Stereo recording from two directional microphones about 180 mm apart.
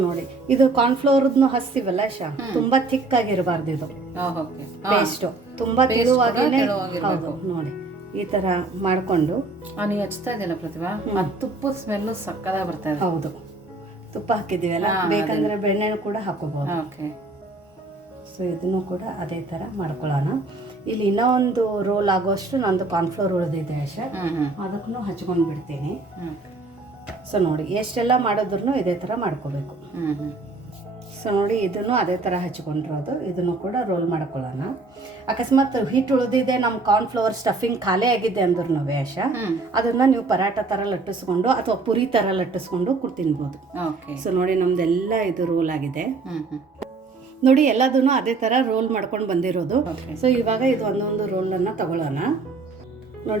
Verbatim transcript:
ನೋಡಿ ಇದು ಕಾರ್ನ್ಫ್ಲವರ್ನು ಹಚ್ತೀವಲ್ಲ ಶಾ ತುಂಬಾ ಥಿಕ್ ಆಗಿರಬಾರ್ದು ಇದು ಪೇಸ್ಟ್ ತುಂಬಾ ತೆಳುವಾಗಿನೇ ಹೌದು ನೋಡಿ ಈ ತರ ಮಾಡ್ಕೊಂಡು ನೀ ಹಚ್ತಾ ಇದೆಯಲ್ಲ ಪ್ರತಿಭಾ ಆ ತುಪ್ಪದ ಸ್ಮೆಲ್ ಸಕ್ಕದಾಗಿ ಬರ್ತಾ ಇದೆ ಹೌದು ತುಪ್ಪ ಹಾಕಿದೀವಲ್ಲ ಬೇಕಂದ್ರೆ ಬೆಣ್ಣೆನೂ ಕೂಡ ಹಾಕೋಬಹುದು ಓಕೆ ಸೊ ಇದನ್ನು ಕೂಡ ಅದೇ ತರ ಮಾಡ್ಕೊಳ್ಳೋಣ ಇಲ್ಲಿ ಇನ್ನೂ ಒಂದು ರೋಲ್ ಆಗೋಷ್ಟು ನಂದು ಕಾರ್ನ್ಫ್ಲವರ್ ಉಳಿದಿದೆ ಶಾ ಅದಕ್ಕೂ ಹಚ್ಕೊಂಡು ಬಿಡ್ತೀನಿ ಸೊ ನೋಡಿ ಎಷ್ಟೆಲ್ಲ ಮಾಡಿದ್ರು ಇದೇ ಥರ ಮಾಡ್ಕೋಬೇಕು ಸೊ ನೋಡಿ ಇದನ್ನು ಅದೇ ಥರ ಹಚ್ಕೊಂಡಿರೋದು ಇದನ್ನು ಕೂಡ ರೋಲ್ ಮಾಡ್ಕೊಳ್ಳೋಣ ಅಕಸ್ಮಾತ್ ಹಿಟ್ಟು ಉಳಿದಿದೆ ನಮ್ಮ ಕಾರ್ನ್ಫ್ಲವರ್ ಸ್ಟಫಿಂಗ್ ಖಾಲಿ ಆಗಿದೆ ಅಂದ್ರೂ ವೇಷ ಅದನ್ನು ನೀವು ಪರಾಟ ಥರ ಲಟ್ಟಿಸ್ಕೊಂಡು ಅಥವಾ ಪುರಿ ಥರ ಲಟ್ಟಿಸ್ಕೊಂಡು ಕೂಡ ತಿನ್ಬೋದು ಸೊ ನೋಡಿ ನಮ್ದೆಲ್ಲ ಇದು ರೋಲ್ ಆಗಿದೆ ನೋಡಿ ಎಲ್ಲದನ್ನು ಅದೇ ಥರ ರೋಲ್ ಮಾಡ್ಕೊಂಡು ಬಂದಿರೋದು ಸೊ ಇವಾಗ ಇದು ಒಂದೊಂದು ರೋಲನ್ನು ತಗೊಳ್ಳೋಣ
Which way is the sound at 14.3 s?
40° right (ahead or behind).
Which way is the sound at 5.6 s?
30° right (ahead or behind).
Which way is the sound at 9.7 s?
10° right (ahead or behind).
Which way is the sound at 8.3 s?
35° right (ahead or behind).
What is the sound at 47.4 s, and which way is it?
A woman's voice, 40° right (ahead or behind).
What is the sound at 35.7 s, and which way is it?
A woman's voice, 25° right (ahead or behind).